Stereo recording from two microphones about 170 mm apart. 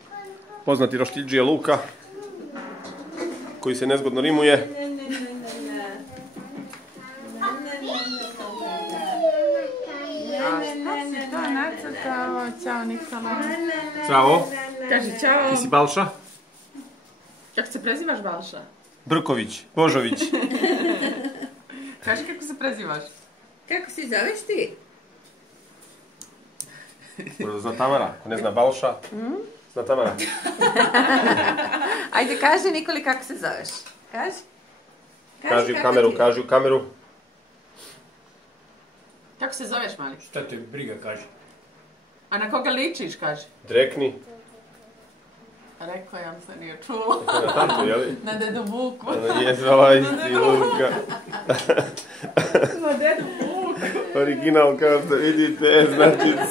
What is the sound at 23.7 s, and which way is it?
A woman's voice, 40° left (ahead or behind).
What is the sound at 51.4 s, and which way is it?
A man's voice, 5° left (ahead or behind).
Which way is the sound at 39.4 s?
40° right (ahead or behind).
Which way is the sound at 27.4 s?
Centre (ahead or behind).